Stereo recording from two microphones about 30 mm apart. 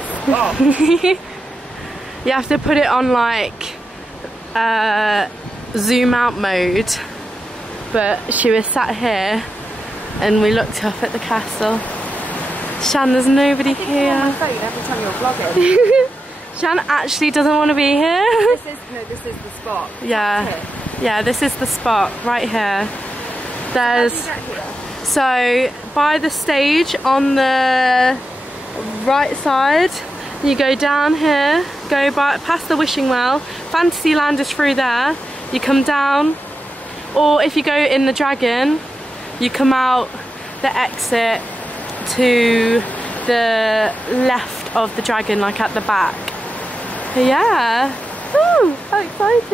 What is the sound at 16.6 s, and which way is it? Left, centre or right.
Speech, centre.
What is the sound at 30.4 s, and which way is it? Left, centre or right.
Speech, centre.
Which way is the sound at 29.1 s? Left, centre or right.
Centre.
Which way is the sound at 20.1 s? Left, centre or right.
Centre.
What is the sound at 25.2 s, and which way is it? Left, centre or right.
Speech, centre.